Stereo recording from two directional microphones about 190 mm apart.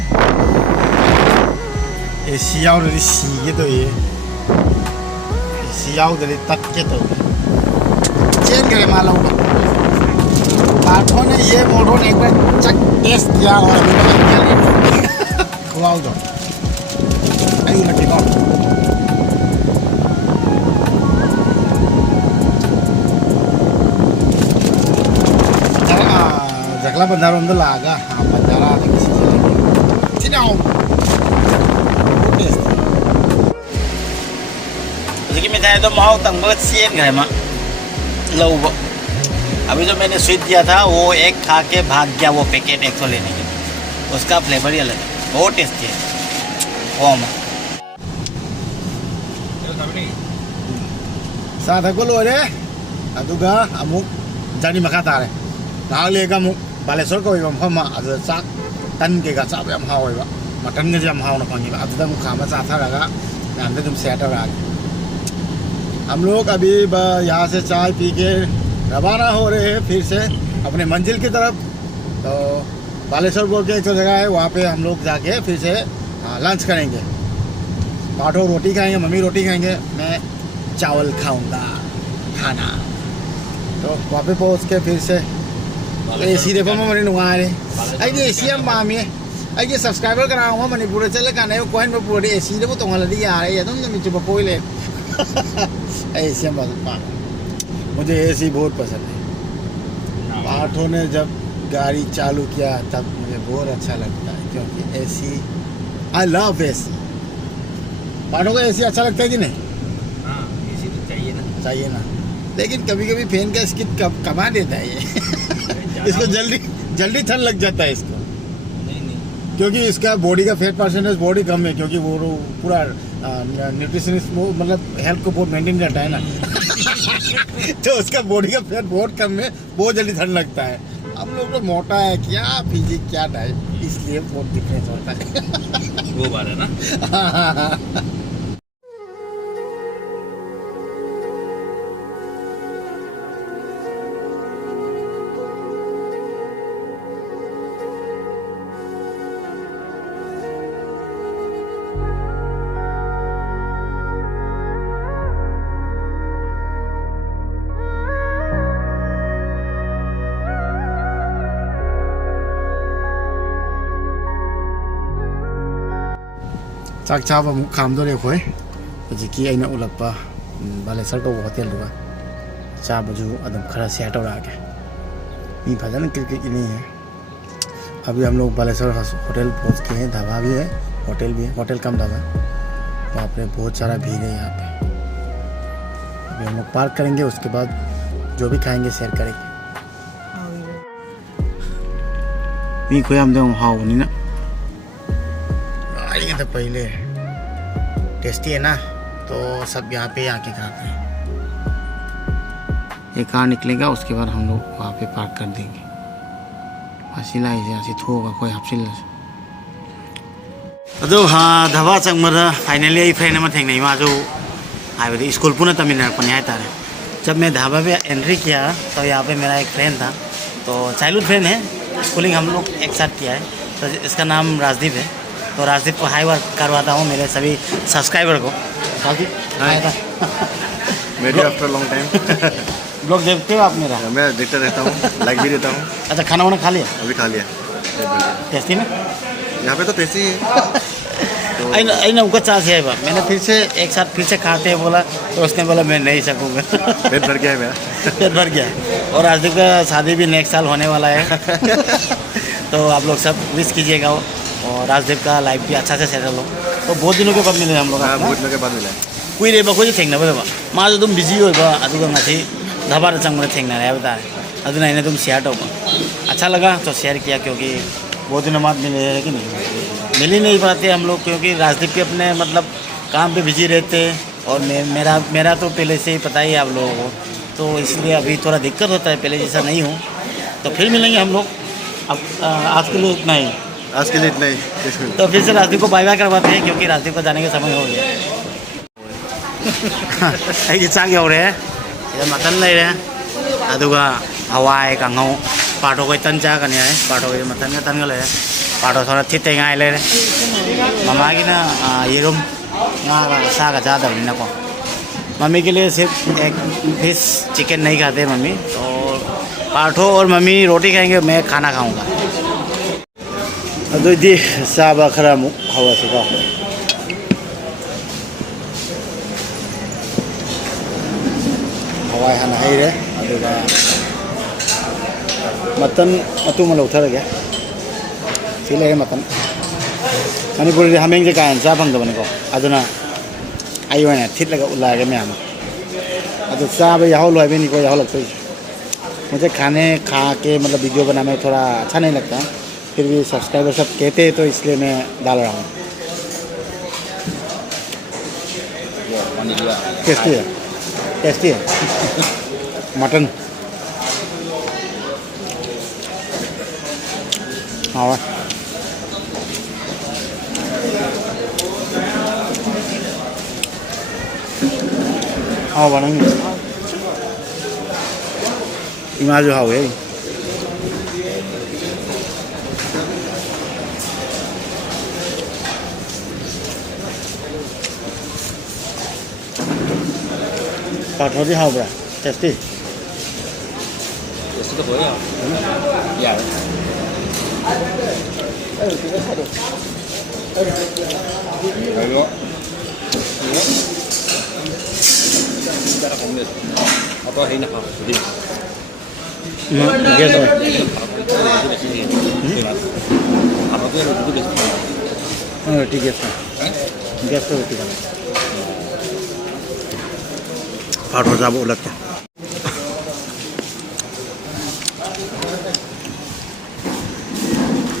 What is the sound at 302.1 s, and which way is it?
Speech, 15° right (ahead or behind).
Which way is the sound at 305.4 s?
5° right (ahead or behind).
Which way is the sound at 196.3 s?
Centre (ahead or behind).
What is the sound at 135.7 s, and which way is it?
Speech, 20° right (ahead or behind).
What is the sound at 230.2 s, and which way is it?
Speech, 25° right (ahead or behind).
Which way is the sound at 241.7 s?
5° right (ahead or behind).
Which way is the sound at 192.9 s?
Centre (ahead or behind).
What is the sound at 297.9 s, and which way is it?
Speech, 10° right (ahead or behind).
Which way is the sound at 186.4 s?
5° right (ahead or behind).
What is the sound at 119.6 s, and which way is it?
Speech, 25° right (ahead or behind).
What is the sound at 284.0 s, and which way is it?
Speech, 20° left (ahead or behind).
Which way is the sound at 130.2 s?
15° right (ahead or behind).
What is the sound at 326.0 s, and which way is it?
Speech, 10° right (ahead or behind).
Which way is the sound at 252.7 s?
5° right (ahead or behind).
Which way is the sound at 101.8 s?
Centre (ahead or behind).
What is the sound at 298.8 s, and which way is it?
Speech, centre (ahead or behind).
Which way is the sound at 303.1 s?
30° right (ahead or behind).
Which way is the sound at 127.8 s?
20° right (ahead or behind).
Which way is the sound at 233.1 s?
5° right (ahead or behind).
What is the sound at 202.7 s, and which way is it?
Speech, 10° left (ahead or behind).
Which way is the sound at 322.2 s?
25° right (ahead or behind).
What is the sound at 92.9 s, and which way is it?
Speech, centre (ahead or behind).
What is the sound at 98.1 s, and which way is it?
Speech, 5° right (ahead or behind).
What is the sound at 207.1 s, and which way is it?
Speech, centre (ahead or behind).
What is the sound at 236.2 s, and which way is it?
A man's voice, centre (ahead or behind).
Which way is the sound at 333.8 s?
Centre (ahead or behind).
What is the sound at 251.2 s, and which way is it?
Speech, 15° left (ahead or behind).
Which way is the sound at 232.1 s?
5° right (ahead or behind).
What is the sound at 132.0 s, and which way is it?
Speech, centre (ahead or behind).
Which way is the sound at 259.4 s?
5° right (ahead or behind).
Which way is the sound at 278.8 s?
5° right (ahead or behind).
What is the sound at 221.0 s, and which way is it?
A man's voice, 10° right (ahead or behind).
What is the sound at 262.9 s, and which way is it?
Speech, 10° right (ahead or behind).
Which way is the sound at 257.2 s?
Centre (ahead or behind).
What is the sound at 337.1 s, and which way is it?
Speech, 5° right (ahead or behind).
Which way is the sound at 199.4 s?
Centre (ahead or behind).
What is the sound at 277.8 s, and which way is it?
Speech, 5° right (ahead or behind).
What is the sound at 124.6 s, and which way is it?
Speech, 30° right (ahead or behind).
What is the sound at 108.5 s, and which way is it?
Speech, 30° right (ahead or behind).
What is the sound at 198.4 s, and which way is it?
Speech, 45° right (ahead or behind).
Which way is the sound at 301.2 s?
15° right (ahead or behind).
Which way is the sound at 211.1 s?
Centre (ahead or behind).